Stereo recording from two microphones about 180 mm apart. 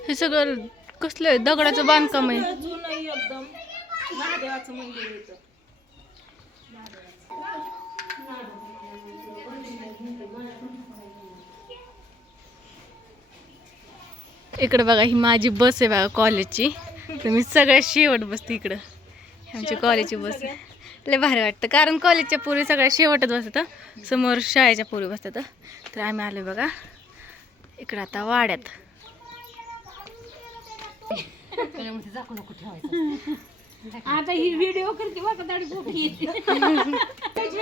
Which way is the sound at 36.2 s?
15° left (ahead or behind).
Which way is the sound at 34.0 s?
15° right (ahead or behind).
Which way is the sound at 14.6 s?
20° right (ahead or behind).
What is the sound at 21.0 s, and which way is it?
A woman's voice, 5° left (ahead or behind).